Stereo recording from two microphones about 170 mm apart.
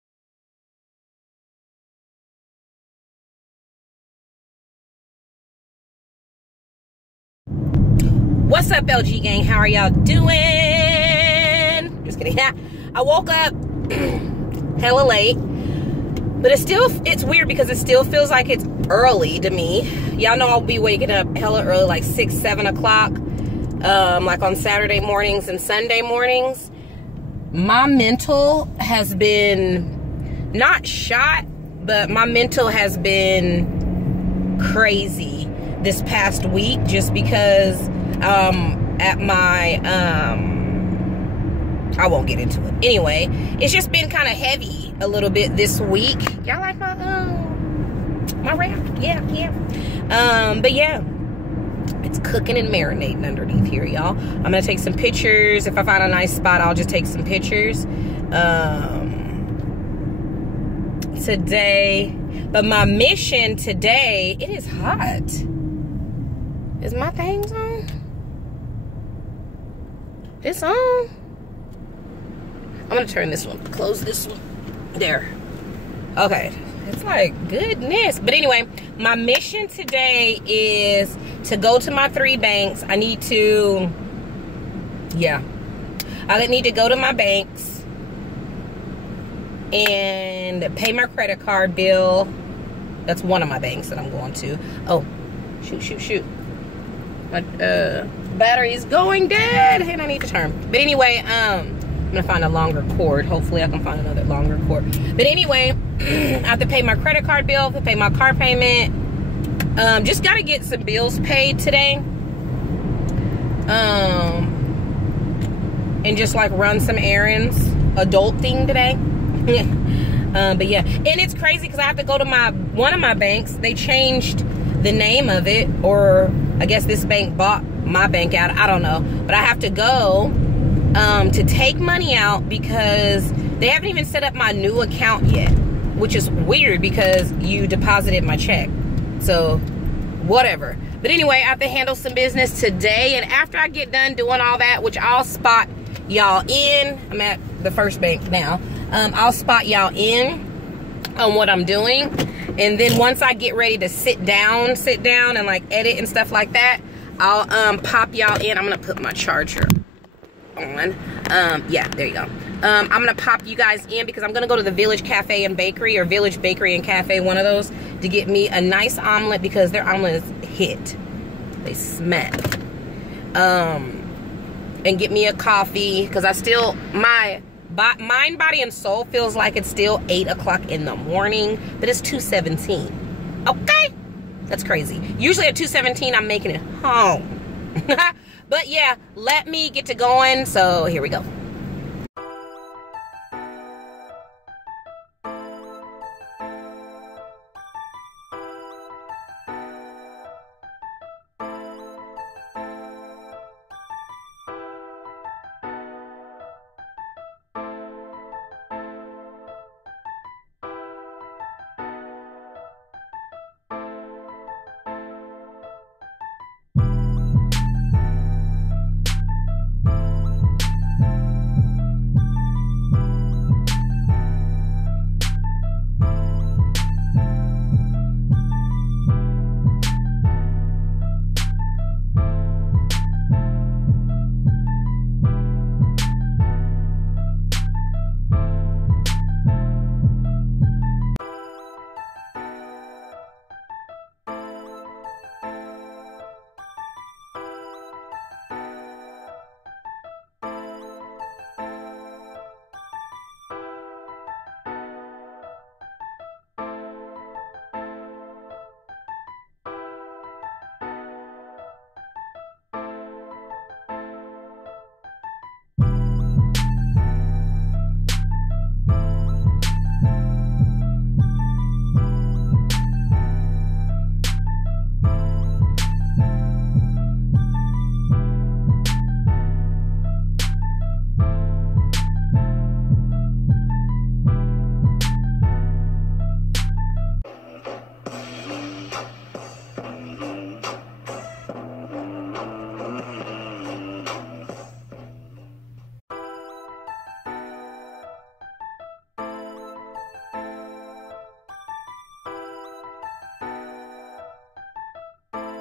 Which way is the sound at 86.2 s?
10° right (ahead or behind).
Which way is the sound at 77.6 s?
Centre (ahead or behind).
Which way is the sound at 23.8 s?
10° right (ahead or behind).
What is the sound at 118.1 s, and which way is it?
Speech, 5° right (ahead or behind).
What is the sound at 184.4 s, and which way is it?
Speech, 5° right (ahead or behind).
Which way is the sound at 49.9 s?
10° right (ahead or behind).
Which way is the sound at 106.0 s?
10° right (ahead or behind).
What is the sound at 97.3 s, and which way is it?
Speech, 5° left (ahead or behind).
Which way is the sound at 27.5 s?
25° right (ahead or behind).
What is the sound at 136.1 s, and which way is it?
Speech, 10° right (ahead or behind).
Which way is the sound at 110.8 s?
Centre (ahead or behind).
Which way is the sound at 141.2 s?
5° right (ahead or behind).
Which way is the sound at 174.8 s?
5° right (ahead or behind).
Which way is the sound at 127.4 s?
5° right (ahead or behind).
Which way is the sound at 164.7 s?
10° right (ahead or behind).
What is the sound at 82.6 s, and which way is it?
Speech, 10° right (ahead or behind).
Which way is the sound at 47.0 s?
5° right (ahead or behind).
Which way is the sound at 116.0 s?
10° right (ahead or behind).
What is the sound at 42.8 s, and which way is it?
Speech, 10° right (ahead or behind).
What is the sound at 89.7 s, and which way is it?
Speech, 10° right (ahead or behind).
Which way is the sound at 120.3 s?
10° right (ahead or behind).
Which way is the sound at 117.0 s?
5° right (ahead or behind).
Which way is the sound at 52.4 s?
5° right (ahead or behind).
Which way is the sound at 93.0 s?
5° right (ahead or behind).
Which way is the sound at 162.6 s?
10° right (ahead or behind).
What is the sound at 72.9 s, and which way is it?
Speech, centre (ahead or behind).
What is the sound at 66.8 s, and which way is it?
Speech, 5° right (ahead or behind).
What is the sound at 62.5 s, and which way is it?
Speech, 10° right (ahead or behind).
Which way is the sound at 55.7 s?
5° right (ahead or behind).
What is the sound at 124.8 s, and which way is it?
Speech, 5° right (ahead or behind).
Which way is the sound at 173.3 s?
5° right (ahead or behind).